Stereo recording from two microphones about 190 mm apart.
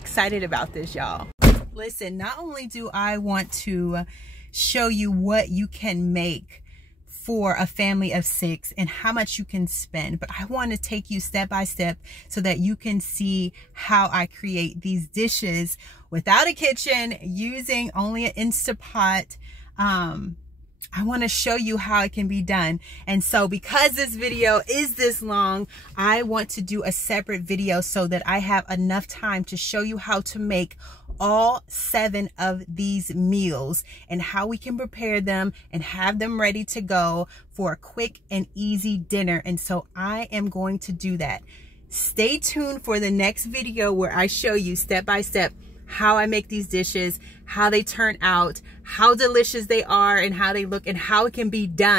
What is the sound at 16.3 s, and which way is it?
A woman's voice, centre (ahead or behind).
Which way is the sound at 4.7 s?
Centre (ahead or behind).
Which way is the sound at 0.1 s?
5° left (ahead or behind).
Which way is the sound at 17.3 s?
5° left (ahead or behind).